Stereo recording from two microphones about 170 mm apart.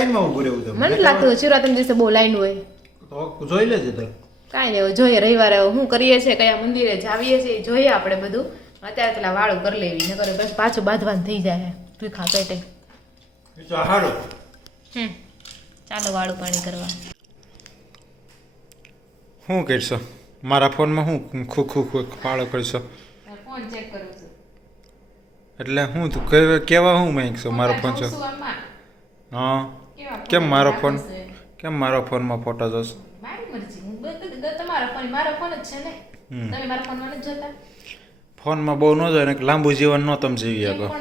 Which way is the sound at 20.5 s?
5° left (ahead or behind).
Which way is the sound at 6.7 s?
10° left (ahead or behind).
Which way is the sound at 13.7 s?
15° left (ahead or behind).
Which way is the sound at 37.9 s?
5° left (ahead or behind).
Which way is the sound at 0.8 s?
15° right (ahead or behind).